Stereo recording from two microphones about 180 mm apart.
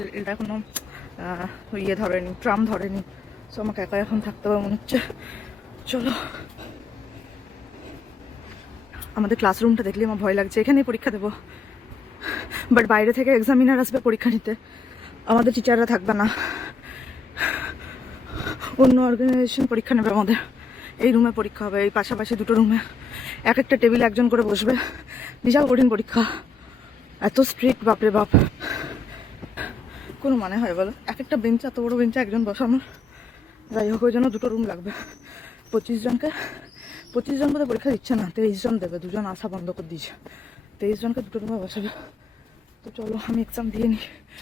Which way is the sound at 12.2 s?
15° right (ahead or behind).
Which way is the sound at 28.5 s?
20° right (ahead or behind).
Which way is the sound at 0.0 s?
Centre (ahead or behind).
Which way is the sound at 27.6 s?
5° right (ahead or behind).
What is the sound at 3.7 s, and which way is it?
Speech, 15° right (ahead or behind).